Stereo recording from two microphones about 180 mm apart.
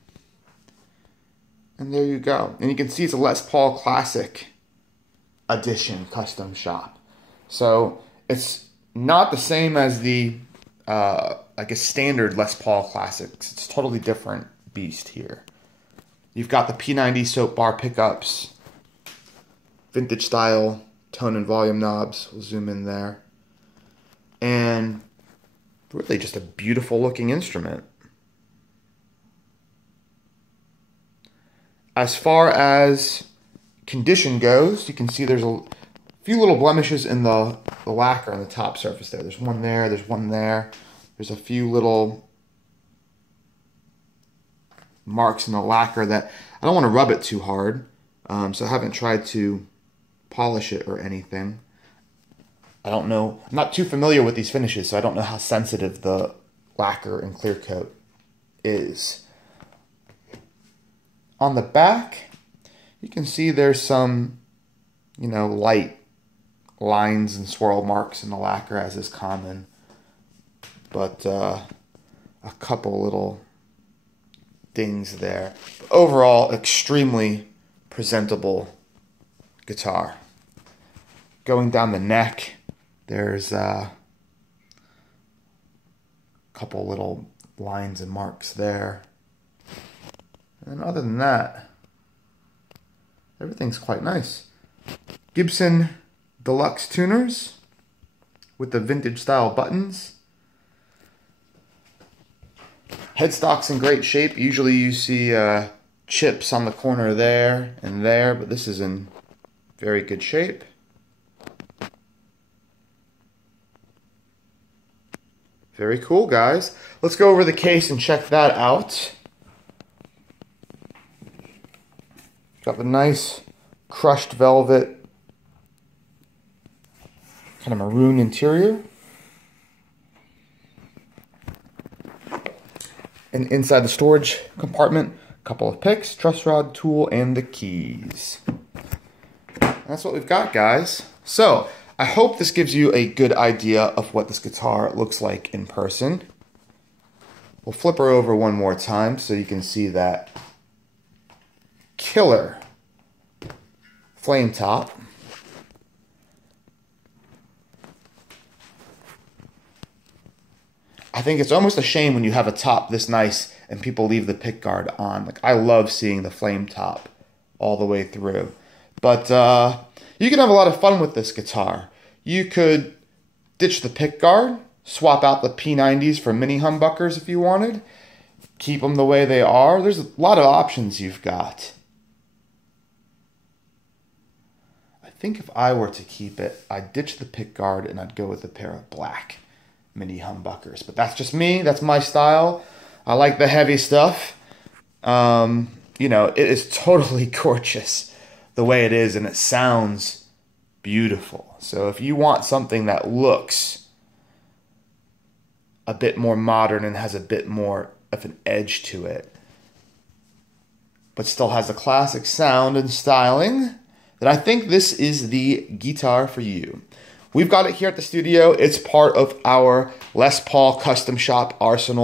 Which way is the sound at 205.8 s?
5° right (ahead or behind).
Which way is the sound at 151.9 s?
10° right (ahead or behind).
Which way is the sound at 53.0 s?
10° right (ahead or behind).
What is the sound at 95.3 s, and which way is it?
Speech, 5° left (ahead or behind).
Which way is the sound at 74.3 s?
Centre (ahead or behind).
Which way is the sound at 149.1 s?
15° right (ahead or behind).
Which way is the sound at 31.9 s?
5° right (ahead or behind).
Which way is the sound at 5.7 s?
20° right (ahead or behind).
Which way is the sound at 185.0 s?
Centre (ahead or behind).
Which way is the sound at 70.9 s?
5° right (ahead or behind).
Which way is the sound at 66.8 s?
Centre (ahead or behind).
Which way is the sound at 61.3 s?
20° right (ahead or behind).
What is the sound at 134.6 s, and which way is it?
Speech, centre (ahead or behind).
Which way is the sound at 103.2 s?
25° right (ahead or behind).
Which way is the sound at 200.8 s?
Centre (ahead or behind).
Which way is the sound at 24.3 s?
Centre (ahead or behind).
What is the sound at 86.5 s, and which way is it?
Speech, 5° left (ahead or behind).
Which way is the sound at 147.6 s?
Centre (ahead or behind).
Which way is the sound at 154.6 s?
10° right (ahead or behind).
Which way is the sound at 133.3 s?
50° right (ahead or behind).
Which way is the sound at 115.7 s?
20° right (ahead or behind).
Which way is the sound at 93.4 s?
15° left (ahead or behind).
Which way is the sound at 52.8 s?
Centre (ahead or behind).